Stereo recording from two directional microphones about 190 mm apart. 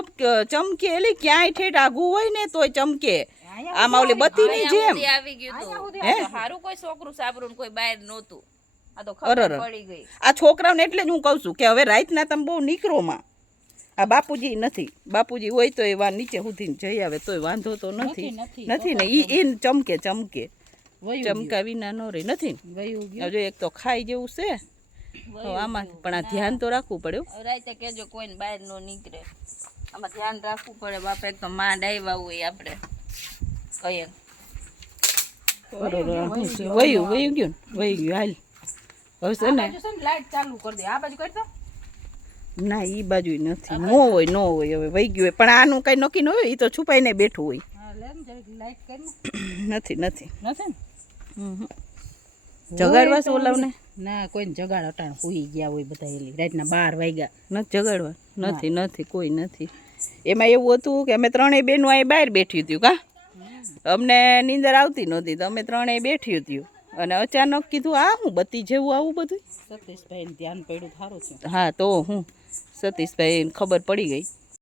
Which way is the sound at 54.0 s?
50° right (ahead or behind).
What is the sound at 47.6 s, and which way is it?
Speech, 10° right (ahead or behind).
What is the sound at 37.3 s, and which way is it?
Speech, 5° left (ahead or behind).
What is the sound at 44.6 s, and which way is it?
Speech, 10° left (ahead or behind).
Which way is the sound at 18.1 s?
35° right (ahead or behind).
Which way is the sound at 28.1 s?
Centre (ahead or behind).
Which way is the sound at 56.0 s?
50° right (ahead or behind).